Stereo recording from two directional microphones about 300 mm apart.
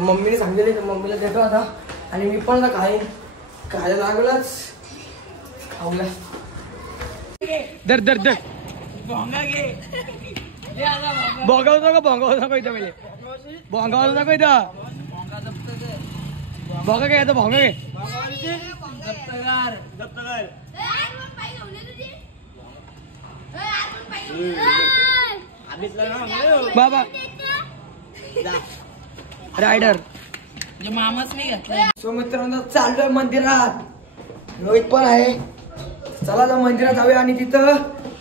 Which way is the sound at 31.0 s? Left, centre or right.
Centre.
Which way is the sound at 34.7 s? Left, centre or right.
Centre.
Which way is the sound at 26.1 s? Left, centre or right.
Left.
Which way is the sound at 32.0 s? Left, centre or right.
Centre.